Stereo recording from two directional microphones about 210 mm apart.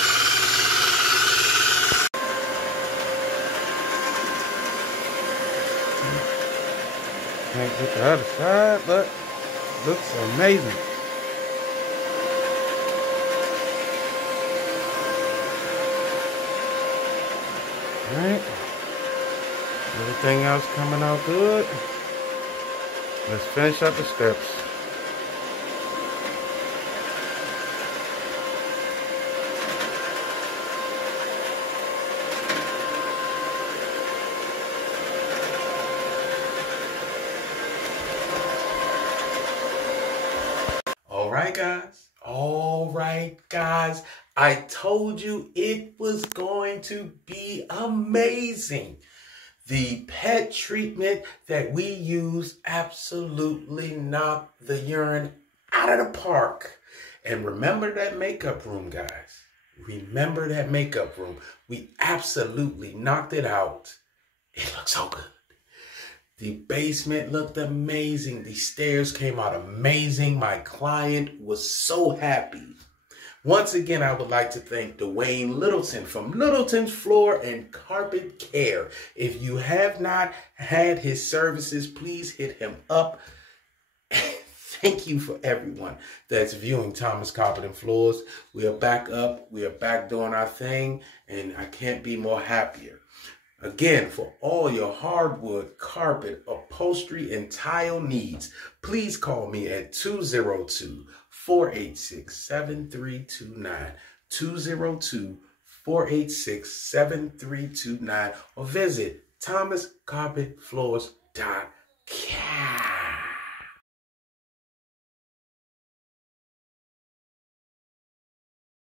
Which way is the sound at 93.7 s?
10° right (ahead or behind).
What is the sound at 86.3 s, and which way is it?
Speech, 15° right (ahead or behind).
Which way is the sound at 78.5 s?
10° right (ahead or behind).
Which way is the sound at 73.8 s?
10° right (ahead or behind).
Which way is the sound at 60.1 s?
15° right (ahead or behind).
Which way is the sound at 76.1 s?
5° right (ahead or behind).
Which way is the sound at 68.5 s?
15° right (ahead or behind).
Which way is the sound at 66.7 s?
10° right (ahead or behind).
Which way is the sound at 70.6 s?
15° right (ahead or behind).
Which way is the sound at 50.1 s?
5° right (ahead or behind).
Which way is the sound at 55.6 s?
10° right (ahead or behind).